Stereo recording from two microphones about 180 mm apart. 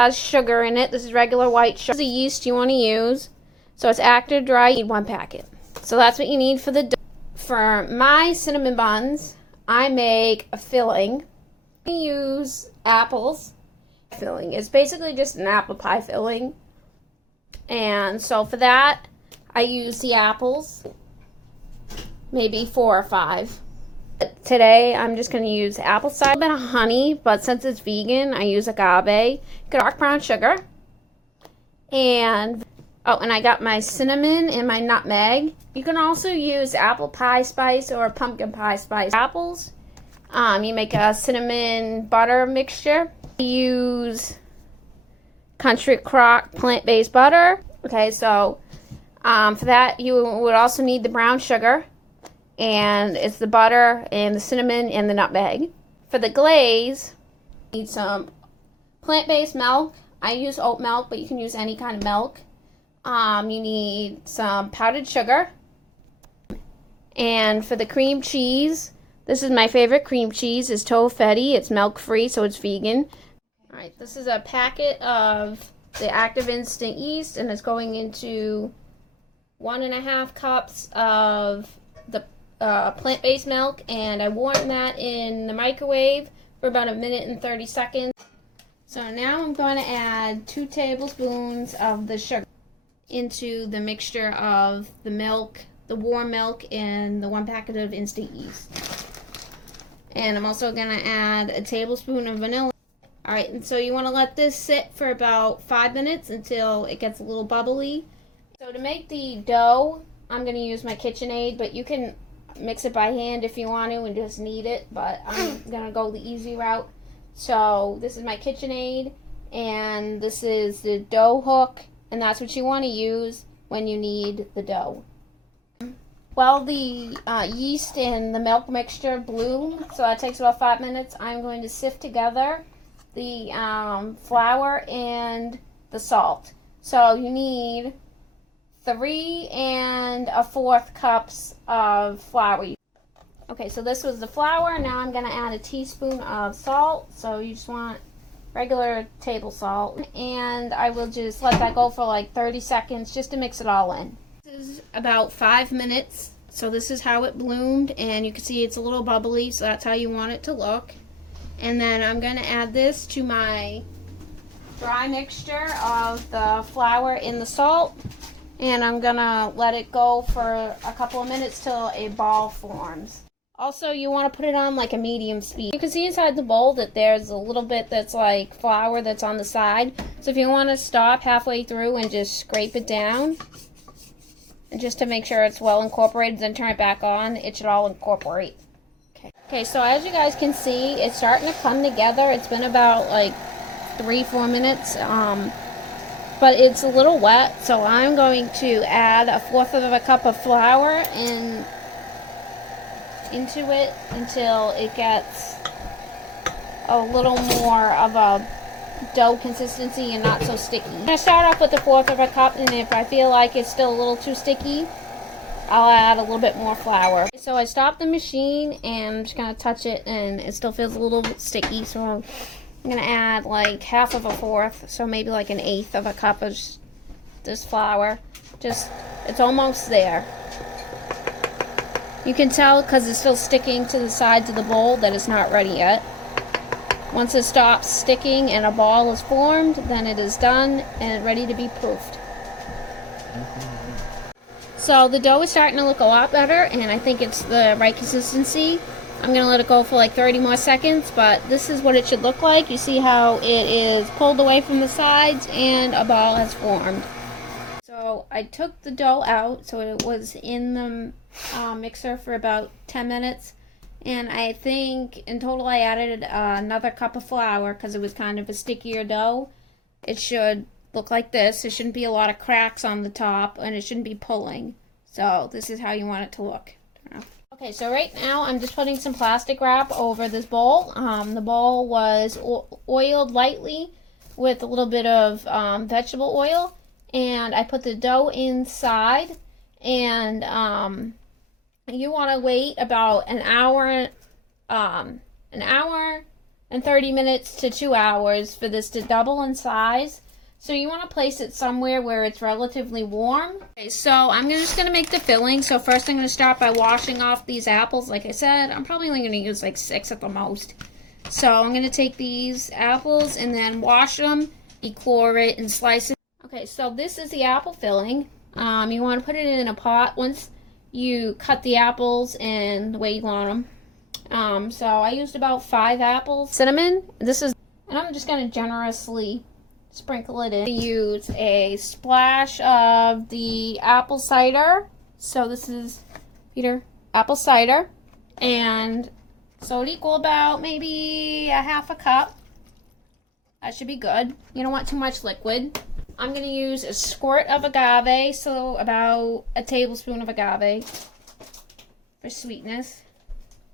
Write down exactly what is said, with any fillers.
has sugar in it. This is regular white sugar. This is the yeast you want to use. So it's active dry. You need one packet. So that's what you need for the dough. For my cinnamon buns, I make a filling. I use apples. Filling. It's basically just an apple pie filling. And so for that, I use the apples. Maybe four or five. Today, I'm just going to use apple cider. A little bit of honey, but since it's vegan, I use agave. Dark brown sugar. And, oh, and I got my cinnamon and my nutmeg. You can also use apple pie spice or pumpkin pie spice. Apples. Um, you make a cinnamon butter mixture. I use Country Crock plant-based butter. Okay, so um, for that, you would also need the brown sugar. And it's the butter and the cinnamon and the nutmeg. For the glaze, you need some plant-based milk. I use oat milk, but you can use any kind of milk. Um, you need some powdered sugar. And for the cream cheese, this is my favorite cream cheese. It's Toffetti. It's milk-free, so it's vegan. All right, this is a packet of the Active Instant yeast, and it's going into one and a half cups of the Uh, plant-based milk, and I warm that in the microwave for about a minute and thirty seconds. So now I'm going to add two tablespoons of the sugar into the mixture of the milk, the warm milk, and the one packet of instant yeast. And I'm also going to add a tablespoon of vanilla. Alright, and so you want to let this sit for about five minutes until it gets a little bubbly. So to make the dough, I'm going to use my KitchenAid, but you can mix it by hand if you want to and just knead it, but I'm going to go the easy route. So this is my KitchenAid, and this is the dough hook, and that's what you want to use when you knead the dough. While the uh, yeast and the milk mixture bloom, so that takes about five minutes, I'm going to sift together the um, flour and the salt. So you need three and a fourth cups of flour. Okay, so this was the flour. Now I'm going to add a teaspoon of salt. So you just want regular table salt. And I will just let that go for like thirty seconds just to mix it all in. This is about five minutes. So this is how it bloomed. And you can see it's a little bubbly. So that's how you want it to look. And then I'm going to add this to my dry mixture of the flour and the salt. And I'm going to let it go for a couple of minutes till a ball forms. Also, you want to put it on like a medium speed. You can see inside the bowl that there's a little bit that's like flour that's on the side. So if you want to stop halfway through and just scrape it down, and just to make sure it's well incorporated, then turn it back on, it should all incorporate. Okay. Okay, so as you guys can see, it's starting to come together. It's been about like three, four minutes, um, but it's a little wet, so I'm going to add a fourth of a cup of flour in into it until it gets a little more of a dough consistency and not so sticky. I'm going to start off with a fourth of a cup, and if I feel like it's still a little too sticky, I'll add a little bit more flour. So I stopped the machine and I'm just going to touch it, and it still feels a little sticky, so I'm going to add like half of a fourth, so maybe like an eighth of a cup of this flour. Just, it's almost there. You can tell because it's still sticking to the sides of the bowl that it's not ready yet. Once it stops sticking and a ball is formed, then it is done and ready to be proofed. So the dough is starting to look a lot better, and I think it's the right consistency. I'm going to let it go for like thirty more seconds, but this is what it should look like. You see how it is pulled away from the sides and a ball has formed. So I took the dough out, so it was in the uh, mixer for about ten minutes. And I think in total I added uh, another cup of flour because it was kind of a stickier dough. It should look like this. There shouldn't be a lot of cracks on the top, and it shouldn't be pulling. So this is how you want it to look. Okay, so right now I'm just putting some plastic wrap over this bowl. Um, the bowl was oiled lightly with a little bit of um, vegetable oil, and I put the dough inside, and um, you want to wait about an hour, um, an hour and thirty minutes to two hours for this to double in size. So you want to place it somewhere where it's relatively warm. Okay, so I'm just going to make the filling. So first I'm going to start by washing off these apples. Like I said, I'm probably only going to use like six at the most. So I'm going to take these apples and then wash them, decore it, and slice it. Okay, so this is the apple filling. Um, you want to put it in a pot once you cut the apples and the way you want them. Um, so I used about five apples. Cinnamon. This is, and I'm just going to generously sprinkle it in. I use a splash of the apple cider. So this is Peter apple cider, and so it equal about maybe a half a cup. That should be good. You don't want too much liquid. I'm going to use a squirt of agave, so about a tablespoon of agave for sweetness.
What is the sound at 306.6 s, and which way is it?
Speech, 60° left (ahead or behind).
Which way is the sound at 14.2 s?
15° right (ahead or behind).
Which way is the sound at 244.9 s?
50° left (ahead or behind).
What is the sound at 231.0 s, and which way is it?
Engine, 20° left (ahead or behind).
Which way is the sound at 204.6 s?
35° left (ahead or behind).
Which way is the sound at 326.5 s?
10° left (ahead or behind).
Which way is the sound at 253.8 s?
40° left (ahead or behind).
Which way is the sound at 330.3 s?
20° left (ahead or behind).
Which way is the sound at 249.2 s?
75° left (ahead or behind).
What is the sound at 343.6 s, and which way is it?
Speech, 40° left (ahead or behind).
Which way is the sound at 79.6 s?
30° left (ahead or behind).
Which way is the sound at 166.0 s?
15° left (ahead or behind).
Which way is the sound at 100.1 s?
60° left (ahead or behind).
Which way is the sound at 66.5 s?
Centre (ahead or behind).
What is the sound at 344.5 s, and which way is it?
Speech, 20° left (ahead or behind).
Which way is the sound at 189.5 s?
35° left (ahead or behind).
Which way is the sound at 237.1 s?
35° left (ahead or behind).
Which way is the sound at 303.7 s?
70° left (ahead or behind).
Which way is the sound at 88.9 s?
40° left (ahead or behind).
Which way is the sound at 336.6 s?
25° left (ahead or behind).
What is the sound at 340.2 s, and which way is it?
A woman's voice, 35° left (ahead or behind).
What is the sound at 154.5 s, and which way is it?
A woman's voice, 50° left (ahead or behind).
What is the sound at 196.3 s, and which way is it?
A woman's voice, 30° left (ahead or behind).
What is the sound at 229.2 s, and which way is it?
Speech, 35° left (ahead or behind).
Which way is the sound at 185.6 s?
35° left (ahead or behind).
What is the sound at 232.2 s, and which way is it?
A woman's voice, 45° left (ahead or behind).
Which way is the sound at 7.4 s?
15° left (ahead or behind).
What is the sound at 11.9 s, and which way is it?
A woman's voice, 15° right (ahead or behind).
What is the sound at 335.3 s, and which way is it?
A woman's voice, 5° left (ahead or behind).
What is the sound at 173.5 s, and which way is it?
Speech, 30° left (ahead or behind).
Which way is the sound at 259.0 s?
40° left (ahead or behind).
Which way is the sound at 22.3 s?
30° right (ahead or behind).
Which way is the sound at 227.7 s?
35° left (ahead or behind).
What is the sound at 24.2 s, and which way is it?
A woman's voice, 10° right (ahead or behind).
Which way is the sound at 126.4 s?
15° left (ahead or behind).